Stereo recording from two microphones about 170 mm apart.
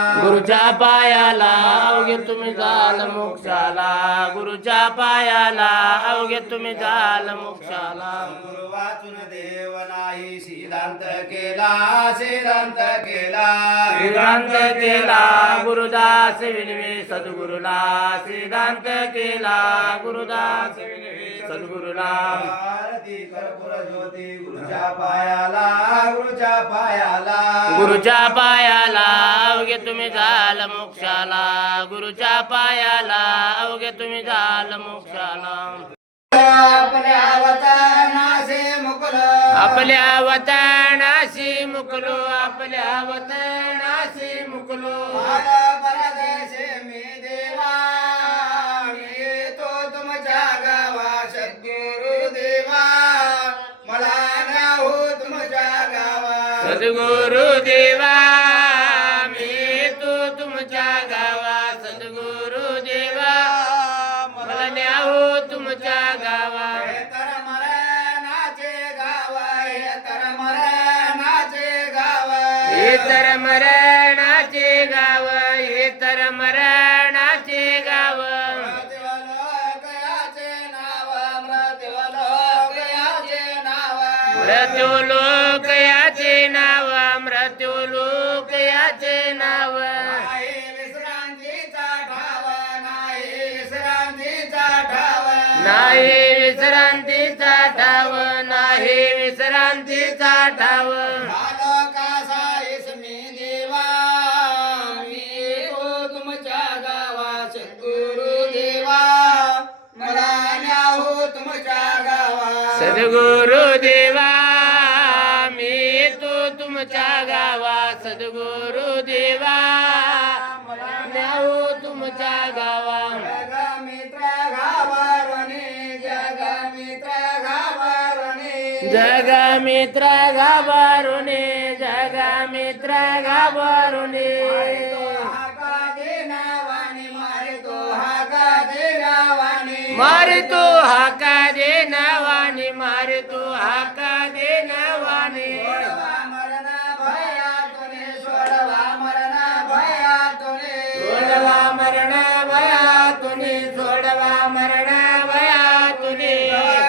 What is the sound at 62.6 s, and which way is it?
Chant, centre (ahead or behind).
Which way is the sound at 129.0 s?
60° right (ahead or behind).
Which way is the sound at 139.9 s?
5° right (ahead or behind).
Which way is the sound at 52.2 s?
90° left.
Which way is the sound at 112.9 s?
5° right (ahead or behind).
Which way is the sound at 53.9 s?
90° left.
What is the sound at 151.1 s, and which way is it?
Chant, 25° right (ahead or behind).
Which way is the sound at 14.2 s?
10° left (ahead or behind).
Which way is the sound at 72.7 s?
20° left (ahead or behind).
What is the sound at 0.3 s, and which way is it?
Mantra, 50° right (ahead or behind).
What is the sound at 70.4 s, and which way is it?
Chant, 90° left.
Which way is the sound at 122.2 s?
30° right (ahead or behind).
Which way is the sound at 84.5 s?
10° left (ahead or behind).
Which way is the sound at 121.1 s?
20° right (ahead or behind).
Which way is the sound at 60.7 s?
Centre (ahead or behind).